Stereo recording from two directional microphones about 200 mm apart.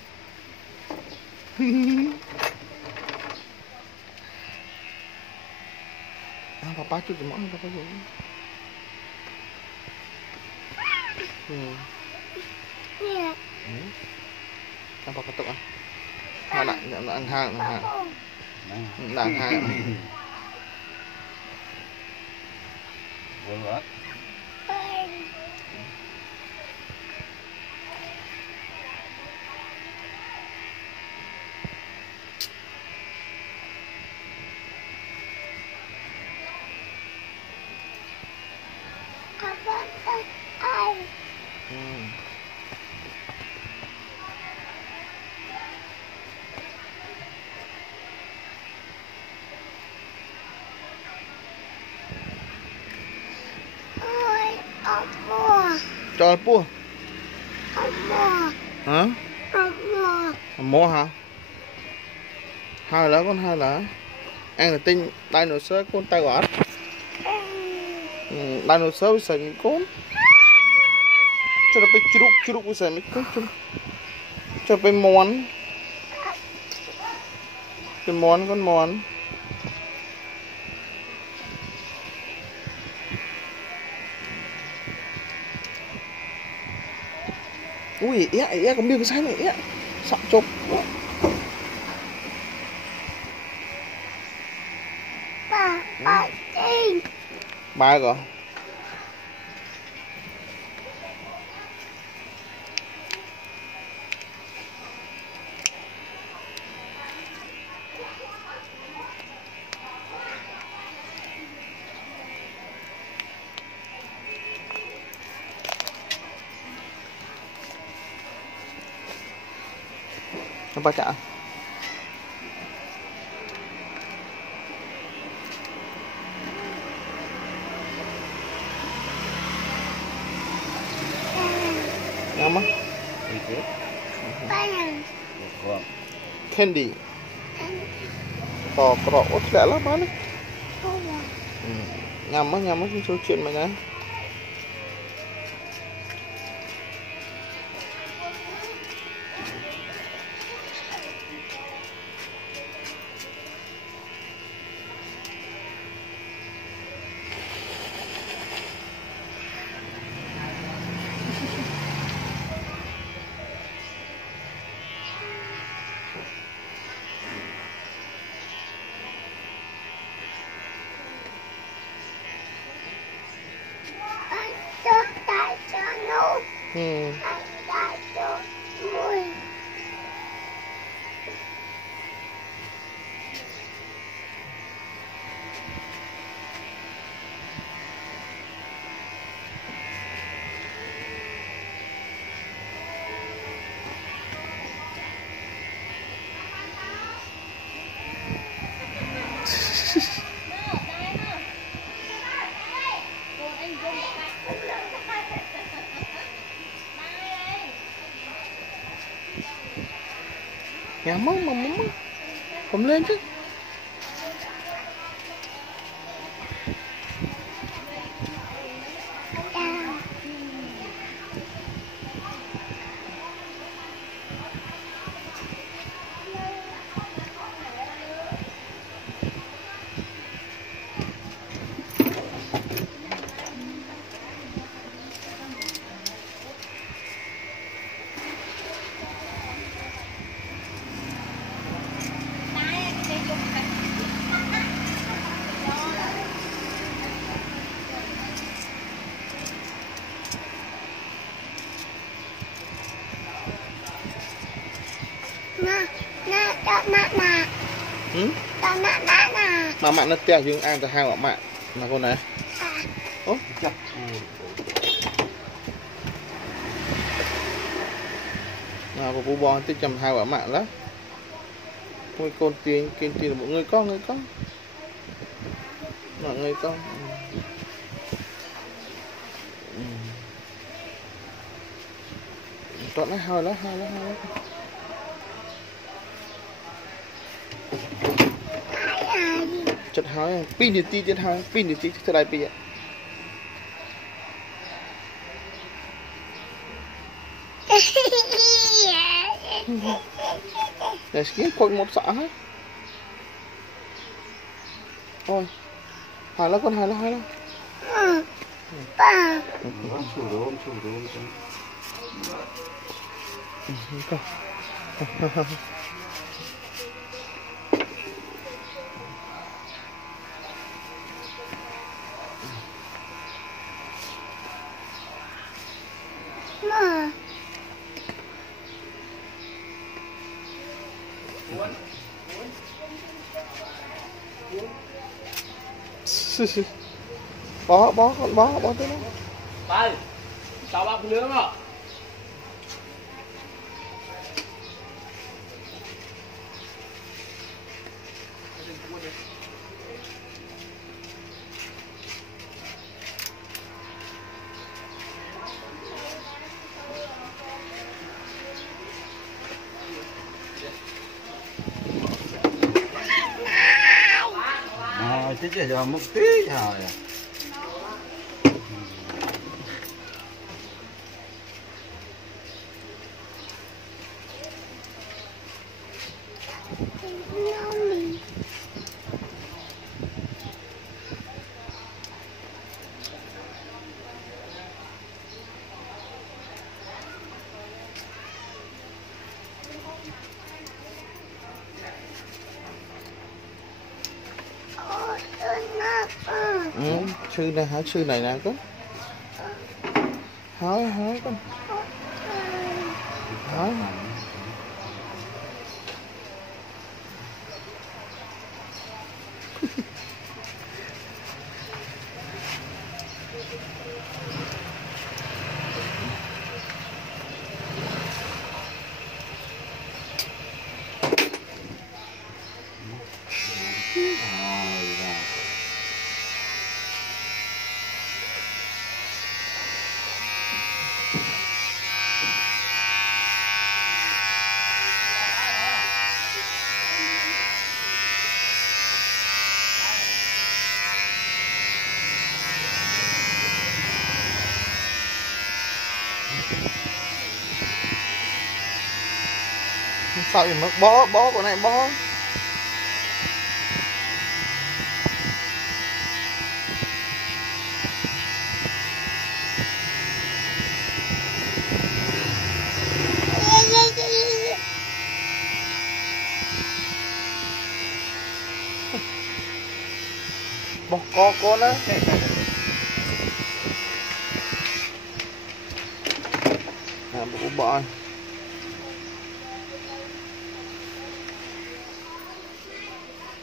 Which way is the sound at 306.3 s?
25° left (ahead or behind).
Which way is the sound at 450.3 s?
15° left (ahead or behind).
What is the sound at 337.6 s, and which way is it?
Speech, 25° left (ahead or behind).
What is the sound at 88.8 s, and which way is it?
Speech, 25° left (ahead or behind).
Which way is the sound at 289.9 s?
25° left (ahead or behind).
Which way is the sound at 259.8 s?
25° left (ahead or behind).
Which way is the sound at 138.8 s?
20° left (ahead or behind).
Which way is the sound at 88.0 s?
20° left (ahead or behind).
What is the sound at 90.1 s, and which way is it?
Speech, 35° left (ahead or behind).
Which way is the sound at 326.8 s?
5° left (ahead or behind).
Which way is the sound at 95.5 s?
10° left (ahead or behind).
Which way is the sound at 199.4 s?
15° left (ahead or behind).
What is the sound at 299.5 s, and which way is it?
Child singing, centre (ahead or behind).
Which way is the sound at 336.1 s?
15° left (ahead or behind).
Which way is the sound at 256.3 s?
5° left (ahead or behind).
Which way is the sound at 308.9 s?
5° right (ahead or behind).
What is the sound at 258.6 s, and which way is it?
Chicken, 5° left (ahead or behind).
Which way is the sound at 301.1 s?
25° left (ahead or behind).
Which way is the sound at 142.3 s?
20° left (ahead or behind).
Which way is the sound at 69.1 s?
25° left (ahead or behind).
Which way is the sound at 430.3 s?
5° left (ahead or behind).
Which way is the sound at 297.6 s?
5° left (ahead or behind).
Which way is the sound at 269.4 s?
25° left (ahead or behind).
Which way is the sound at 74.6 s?
30° left (ahead or behind).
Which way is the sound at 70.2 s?
5° left (ahead or behind).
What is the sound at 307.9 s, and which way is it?
Babbling, centre (ahead or behind).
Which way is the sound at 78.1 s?
20° left (ahead or behind).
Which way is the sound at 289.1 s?
5° left (ahead or behind).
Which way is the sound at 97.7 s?
30° left (ahead or behind).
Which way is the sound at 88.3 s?
40° left (ahead or behind).